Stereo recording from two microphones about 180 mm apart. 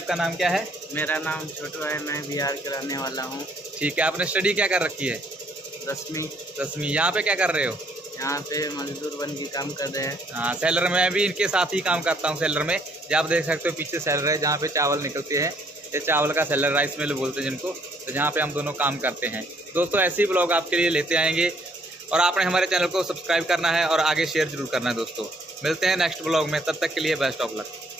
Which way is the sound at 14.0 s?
15° right (ahead or behind).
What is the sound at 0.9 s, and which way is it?
Speech, 10° left (ahead or behind).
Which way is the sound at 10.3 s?
5° right (ahead or behind).